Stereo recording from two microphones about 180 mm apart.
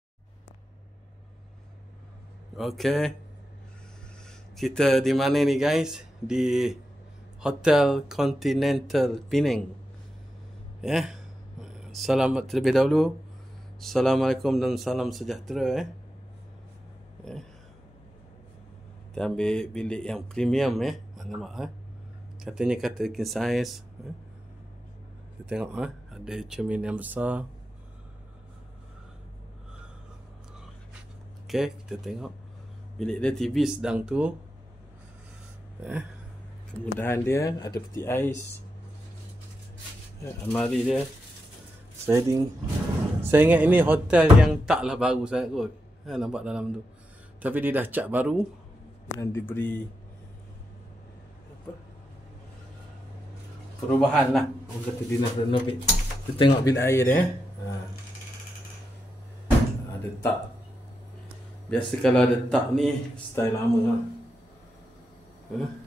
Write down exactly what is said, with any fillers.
Oke, kita di mana nih guys? Di Hotel Continental Penang. Ya, selamat terlebih dahulu. Assalamualaikum dan salam sejahtera. Eh. Ya. Kita ambil bilik yang premium ya. Nampak eh? Katanya kata king size. Eh. Kita tengok eh? Ada cermin yang besar. Okey, kita tengok bilik dia, T V sedang tu. Eh. Kemudahan dia ada peti ais. Eh, almari dia sliding. Saya ingat ini hotel yang taklah baru sangat kot. Ha, nampak dalam tu. Tapi dia dah cat baru dan diberi apa? Perubahan lah. Orang kata dia nak renovate. Kita tengok bilik air dia. Ha. Ada tak. Biasa kalau ada tak ni style lama lah. Ha.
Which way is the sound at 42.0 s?
15° right (ahead or behind).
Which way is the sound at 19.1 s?
5° left (ahead or behind).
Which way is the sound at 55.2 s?
25° left (ahead or behind).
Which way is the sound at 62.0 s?
5° left (ahead or behind).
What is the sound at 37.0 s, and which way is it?
Speech, 10° left (ahead or behind).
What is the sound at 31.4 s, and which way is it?
Speech, centre (ahead or behind).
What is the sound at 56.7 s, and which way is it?
Speech, 15° left (ahead or behind).